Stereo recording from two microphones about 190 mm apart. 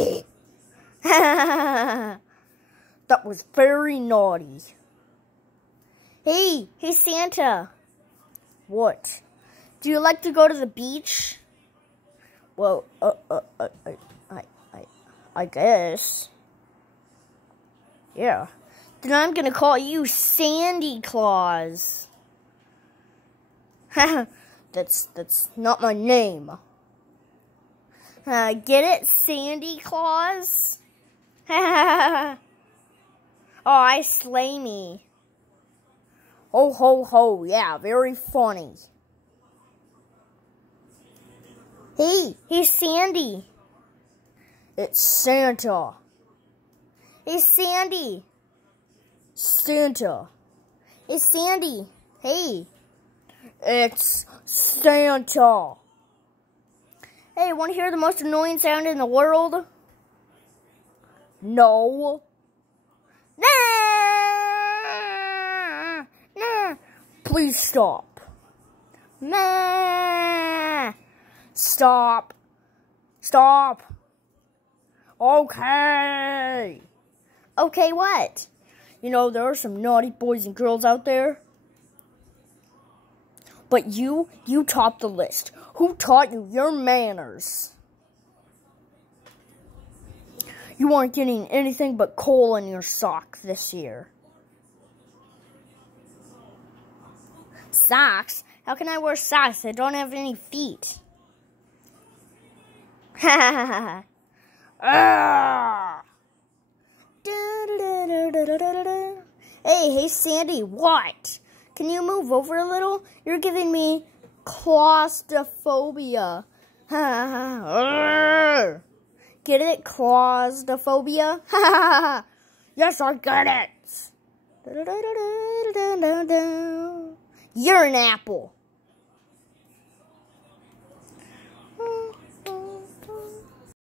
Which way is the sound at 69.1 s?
15° left (ahead or behind).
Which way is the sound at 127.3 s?
15° left (ahead or behind).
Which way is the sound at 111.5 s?
10° left (ahead or behind).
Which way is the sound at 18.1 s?
10° left (ahead or behind).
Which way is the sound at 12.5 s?
15° left (ahead or behind).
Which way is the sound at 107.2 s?
15° left (ahead or behind).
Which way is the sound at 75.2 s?
10° left (ahead or behind).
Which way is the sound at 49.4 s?
20° left (ahead or behind).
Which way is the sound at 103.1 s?
10° left (ahead or behind).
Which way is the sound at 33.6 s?
10° left (ahead or behind).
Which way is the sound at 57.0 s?
15° left (ahead or behind).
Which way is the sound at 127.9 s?
15° left (ahead or behind).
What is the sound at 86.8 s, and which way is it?
A woman's voice, 15° left (ahead or behind).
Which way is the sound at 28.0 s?
15° left (ahead or behind).